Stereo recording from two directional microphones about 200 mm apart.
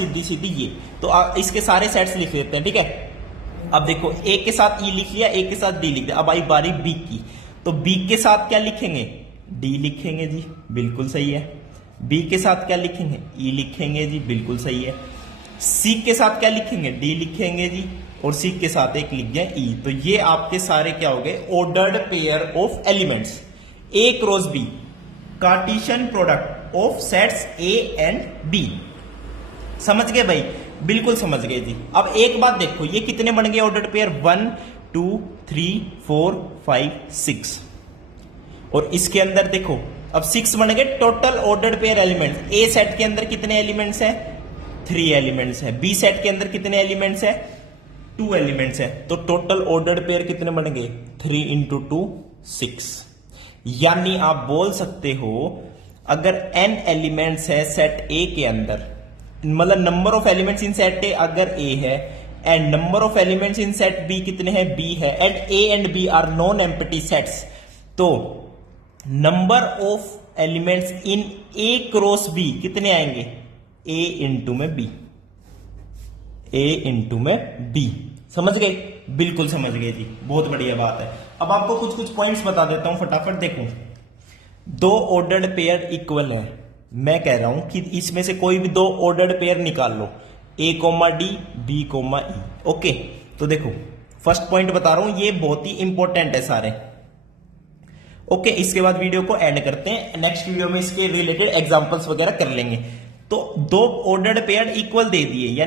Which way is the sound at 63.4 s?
30° right (ahead or behind).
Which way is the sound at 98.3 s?
40° right (ahead or behind).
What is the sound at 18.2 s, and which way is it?
A man's voice, 35° right (ahead or behind).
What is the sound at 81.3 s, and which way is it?
Speech, 20° right (ahead or behind).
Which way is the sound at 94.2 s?
40° right (ahead or behind).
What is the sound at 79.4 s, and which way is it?
A man's voice, 45° right (ahead or behind).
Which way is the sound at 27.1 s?
45° right (ahead or behind).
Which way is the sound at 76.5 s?
30° right (ahead or behind).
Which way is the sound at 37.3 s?
35° right (ahead or behind).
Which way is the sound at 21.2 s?
35° right (ahead or behind).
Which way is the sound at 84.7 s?
40° right (ahead or behind).